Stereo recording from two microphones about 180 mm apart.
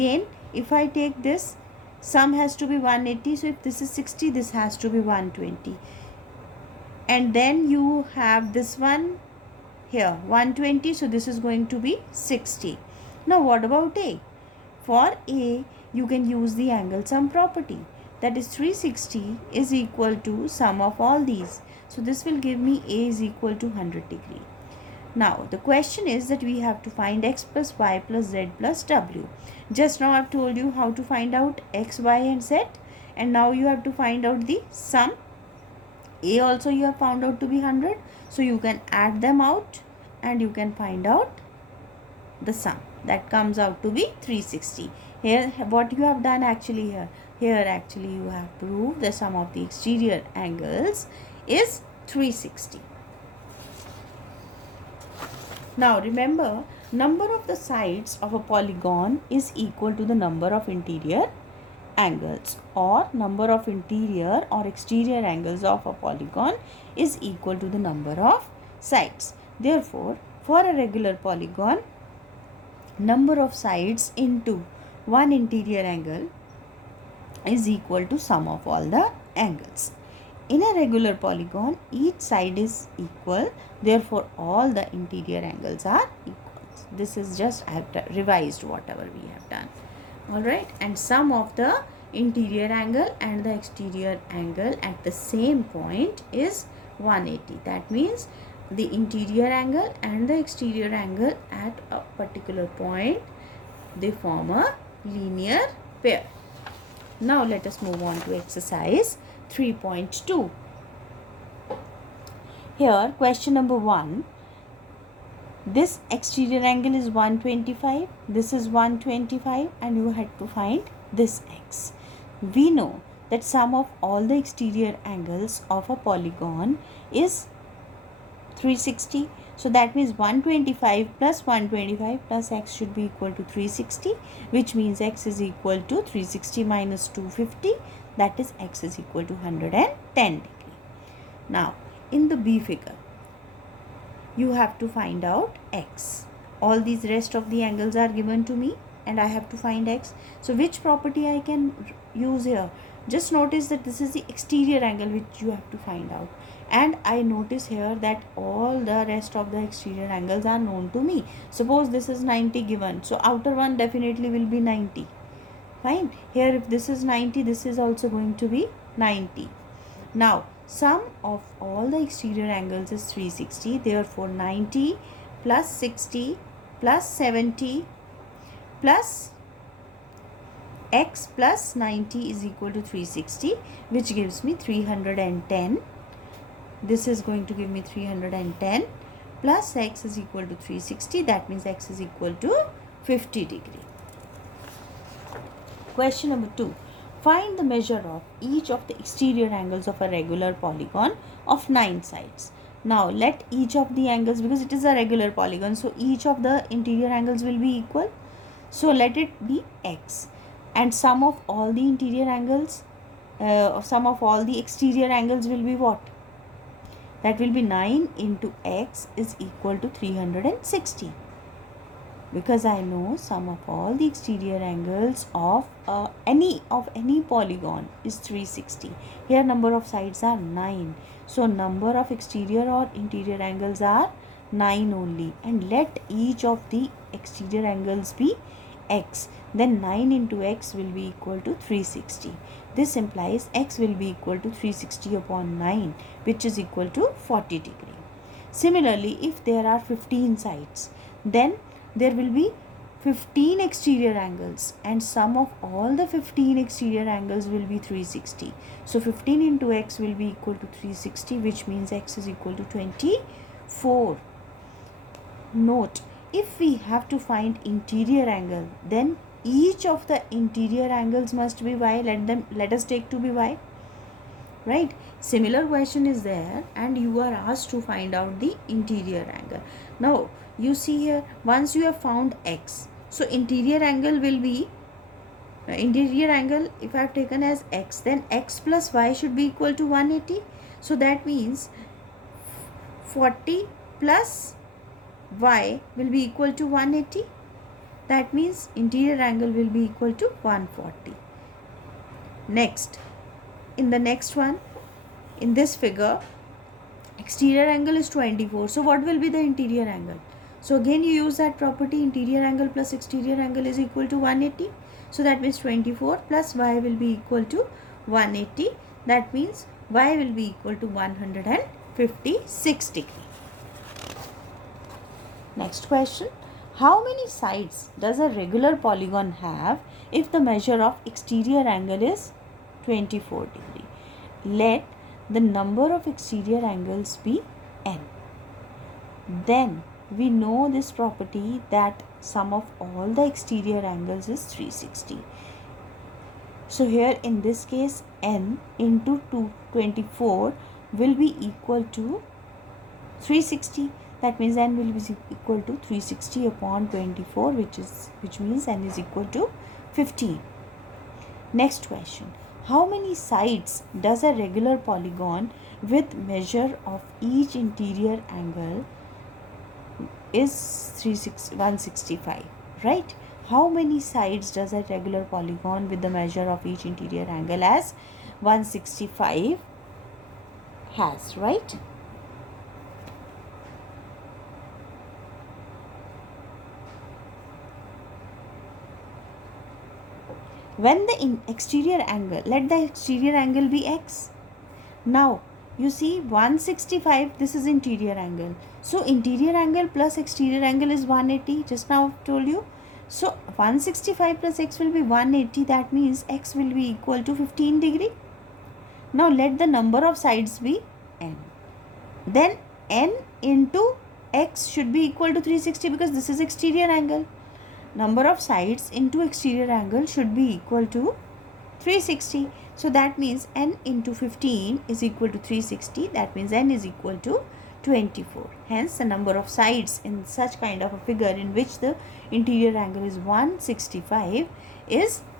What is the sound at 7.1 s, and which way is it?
A woman's voice, 50° left (ahead or behind).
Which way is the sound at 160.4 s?
45° left (ahead or behind).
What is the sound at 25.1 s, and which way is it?
A woman's voice, 45° left (ahead or behind).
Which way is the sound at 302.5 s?
55° left (ahead or behind).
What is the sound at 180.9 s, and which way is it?
A woman's voice, 45° left (ahead or behind).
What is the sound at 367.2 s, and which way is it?
A woman's voice, 40° left (ahead or behind).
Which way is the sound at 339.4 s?
35° left (ahead or behind).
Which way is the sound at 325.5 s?
25° left (ahead or behind).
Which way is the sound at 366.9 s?
40° left (ahead or behind).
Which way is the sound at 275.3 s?
55° left (ahead or behind).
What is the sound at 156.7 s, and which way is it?
A woman's voice, 45° left (ahead or behind).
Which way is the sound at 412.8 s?
40° left (ahead or behind).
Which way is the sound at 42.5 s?
50° left (ahead or behind).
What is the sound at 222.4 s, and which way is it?
A woman's voice, 40° left (ahead or behind).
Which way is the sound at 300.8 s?
40° left (ahead or behind).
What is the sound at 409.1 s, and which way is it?
A woman's voice, 40° left (ahead or behind).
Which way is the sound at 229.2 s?
40° left (ahead or behind).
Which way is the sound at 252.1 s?
45° left (ahead or behind).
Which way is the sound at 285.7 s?
50° left (ahead or behind).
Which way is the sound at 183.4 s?
45° left (ahead or behind).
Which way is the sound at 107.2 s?
45° left (ahead or behind).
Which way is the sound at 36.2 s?
45° left (ahead or behind).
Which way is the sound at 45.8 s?
45° left (ahead or behind).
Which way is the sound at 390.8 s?
35° left (ahead or behind).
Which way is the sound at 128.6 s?
35° left (ahead or behind).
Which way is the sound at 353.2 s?
35° left (ahead or behind).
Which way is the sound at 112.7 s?
30° left (ahead or behind).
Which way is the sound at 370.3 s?
40° left (ahead or behind).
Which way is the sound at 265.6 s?
45° left (ahead or behind).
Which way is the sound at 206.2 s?
40° left (ahead or behind).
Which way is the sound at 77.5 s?
40° left (ahead or behind).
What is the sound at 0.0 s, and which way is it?
A woman's voice, 45° left (ahead or behind).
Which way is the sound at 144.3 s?
45° left (ahead or behind).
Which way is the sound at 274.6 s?
45° left (ahead or behind).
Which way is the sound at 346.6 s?
35° left (ahead or behind).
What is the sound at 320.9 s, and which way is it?
A woman's voice, 55° left (ahead or behind).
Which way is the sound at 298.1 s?
50° left (ahead or behind).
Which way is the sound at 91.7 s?
50° left (ahead or behind).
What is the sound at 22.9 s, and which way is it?
A woman's voice, 45° left (ahead or behind).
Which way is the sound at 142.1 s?
50° left (ahead or behind).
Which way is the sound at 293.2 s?
55° left (ahead or behind).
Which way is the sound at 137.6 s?
40° left (ahead or behind).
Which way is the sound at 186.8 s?
45° left (ahead or behind).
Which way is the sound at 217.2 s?
40° left (ahead or behind).